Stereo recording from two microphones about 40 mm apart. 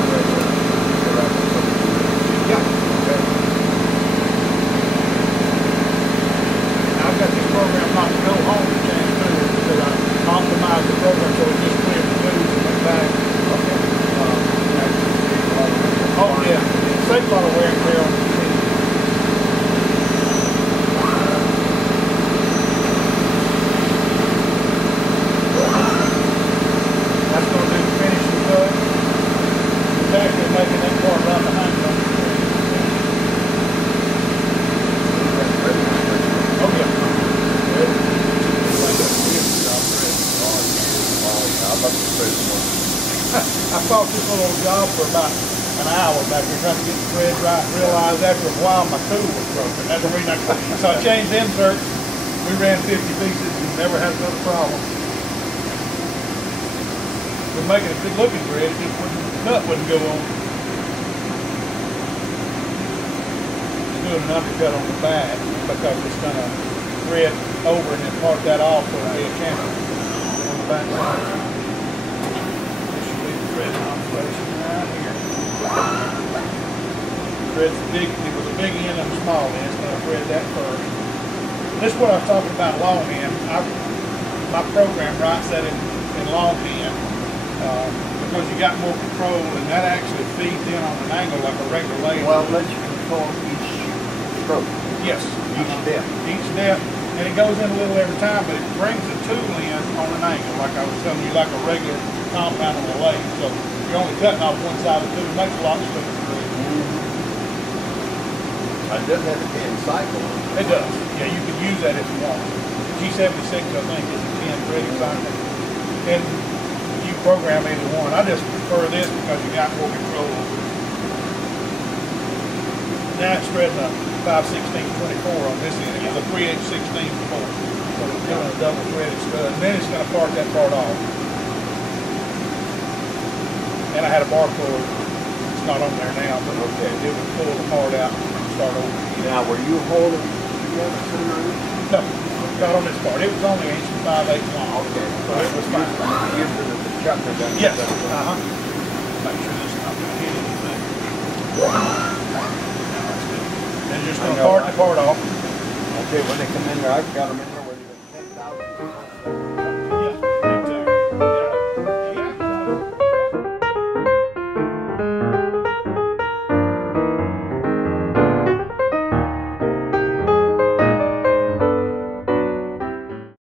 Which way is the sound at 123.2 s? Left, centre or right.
Centre.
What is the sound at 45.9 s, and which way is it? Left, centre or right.
Speech, centre.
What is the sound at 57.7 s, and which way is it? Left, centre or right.
Speech, centre.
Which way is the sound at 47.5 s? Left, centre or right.
Centre.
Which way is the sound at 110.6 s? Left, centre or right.
Centre.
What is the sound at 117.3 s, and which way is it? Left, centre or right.
Speech, centre.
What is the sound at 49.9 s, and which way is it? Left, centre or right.
Speech, centre.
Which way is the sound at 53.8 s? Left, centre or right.
Centre.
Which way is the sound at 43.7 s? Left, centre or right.
Centre.